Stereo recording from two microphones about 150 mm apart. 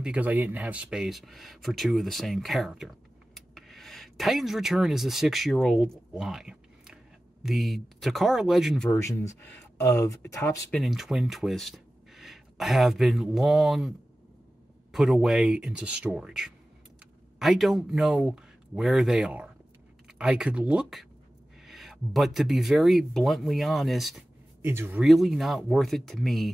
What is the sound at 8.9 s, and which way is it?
Speech, 20° left (ahead or behind).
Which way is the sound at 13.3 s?
Centre (ahead or behind).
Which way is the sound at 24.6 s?
15° right (ahead or behind).